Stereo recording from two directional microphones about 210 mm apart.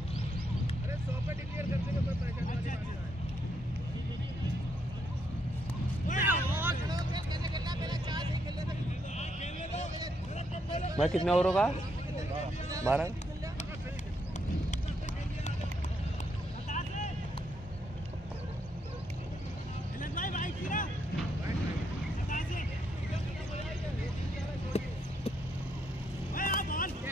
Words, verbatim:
अरे सौ पे डिक्लेयर करने के बाद पैसा नहीं आता है। मैं कितने ओवरों का? बारह।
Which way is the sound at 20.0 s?
40° left (ahead or behind).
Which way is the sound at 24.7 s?
30° left (ahead or behind).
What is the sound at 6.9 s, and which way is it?
Vehicle, 20° right (ahead or behind).